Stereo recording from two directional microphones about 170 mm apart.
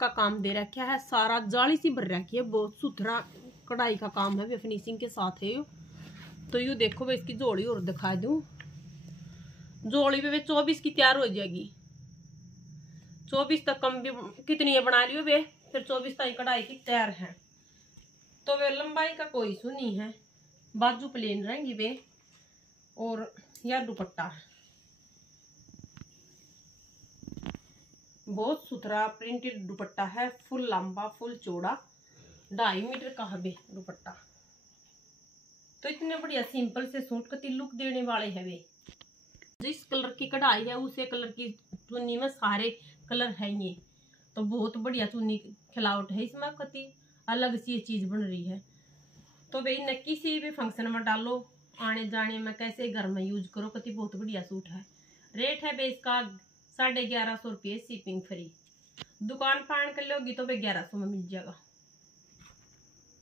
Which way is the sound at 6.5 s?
10° left (ahead or behind).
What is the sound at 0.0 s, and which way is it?
A woman's voice, 20° left (ahead or behind).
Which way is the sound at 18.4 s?
5° left (ahead or behind).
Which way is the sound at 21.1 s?
10° left (ahead or behind).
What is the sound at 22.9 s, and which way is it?
Speech, 10° left (ahead or behind).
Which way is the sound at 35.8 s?
10° left (ahead or behind).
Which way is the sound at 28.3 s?
15° left (ahead or behind).